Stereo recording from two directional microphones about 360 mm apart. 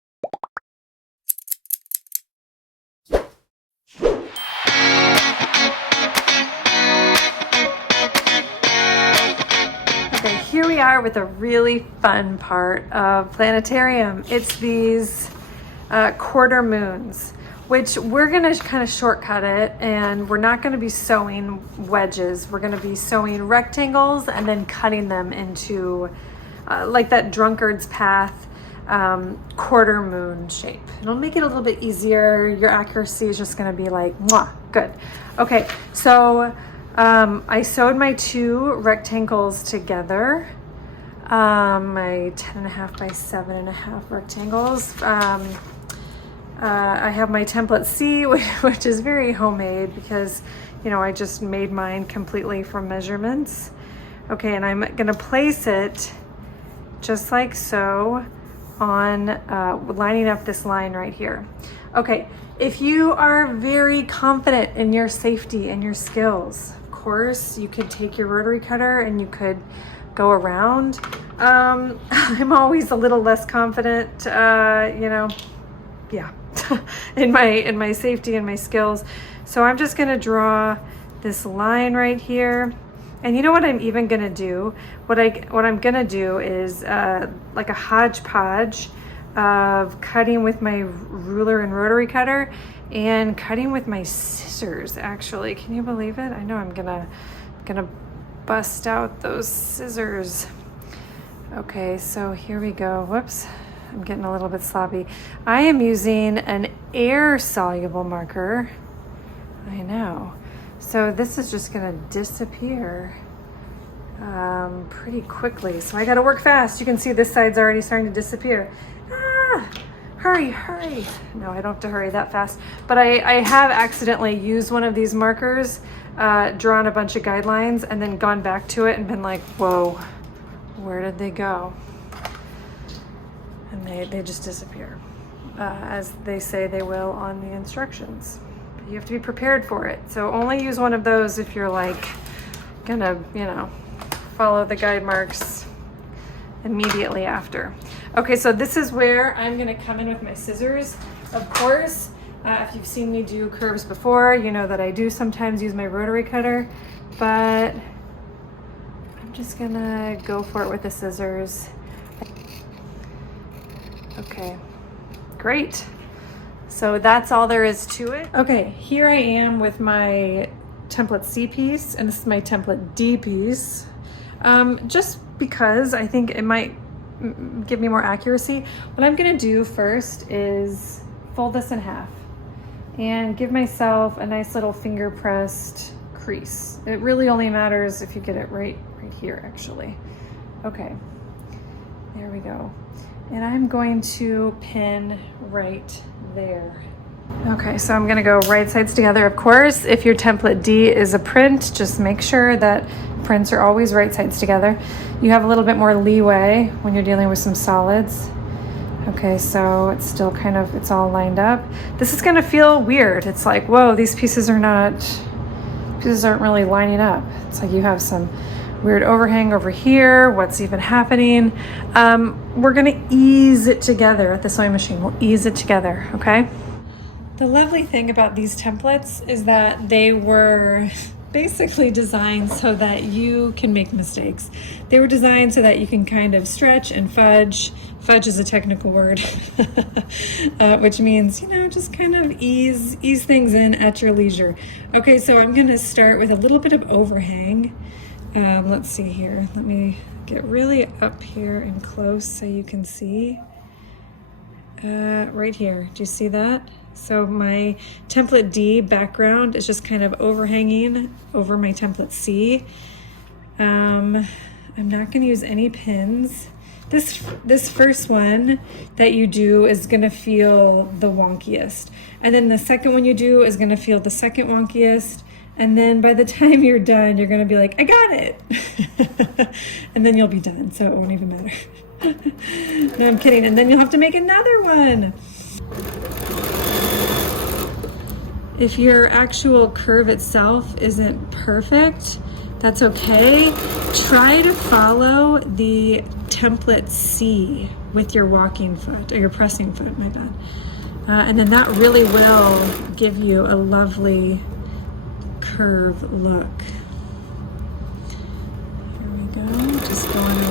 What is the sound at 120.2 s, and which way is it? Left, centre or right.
A woman's voice, centre.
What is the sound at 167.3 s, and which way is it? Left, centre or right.
A woman's voice, centre.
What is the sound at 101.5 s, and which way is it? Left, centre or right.
A woman's voice, centre.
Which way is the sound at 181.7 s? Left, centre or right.
Centre.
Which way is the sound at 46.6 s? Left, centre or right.
Centre.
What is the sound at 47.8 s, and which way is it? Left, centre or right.
A woman's voice, centre.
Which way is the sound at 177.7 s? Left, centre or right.
Centre.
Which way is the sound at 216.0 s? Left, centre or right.
Centre.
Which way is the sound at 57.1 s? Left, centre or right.
Centre.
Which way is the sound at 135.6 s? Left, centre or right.
Centre.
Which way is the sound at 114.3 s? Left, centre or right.
Centre.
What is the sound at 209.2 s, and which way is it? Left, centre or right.
A woman's voice, centre.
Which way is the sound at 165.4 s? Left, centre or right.
Centre.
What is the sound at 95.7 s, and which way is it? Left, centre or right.
A woman's voice, centre.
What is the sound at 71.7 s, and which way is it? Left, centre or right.
A woman's voice, centre.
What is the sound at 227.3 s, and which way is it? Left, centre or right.
A woman's voice, centre.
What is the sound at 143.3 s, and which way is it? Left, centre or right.
A woman's voice, centre.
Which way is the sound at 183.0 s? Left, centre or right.
Centre.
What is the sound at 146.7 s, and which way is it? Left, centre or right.
A woman's voice, centre.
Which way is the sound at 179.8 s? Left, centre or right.
Centre.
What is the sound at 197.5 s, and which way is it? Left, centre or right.
A woman's voice, centre.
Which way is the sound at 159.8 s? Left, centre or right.
Centre.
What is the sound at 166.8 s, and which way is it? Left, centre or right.
A woman's voice, centre.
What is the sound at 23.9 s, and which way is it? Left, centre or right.
A woman's voice, centre.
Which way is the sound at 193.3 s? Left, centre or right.
Centre.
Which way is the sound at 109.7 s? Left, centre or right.
Centre.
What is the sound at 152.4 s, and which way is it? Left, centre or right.
A woman's voice, centre.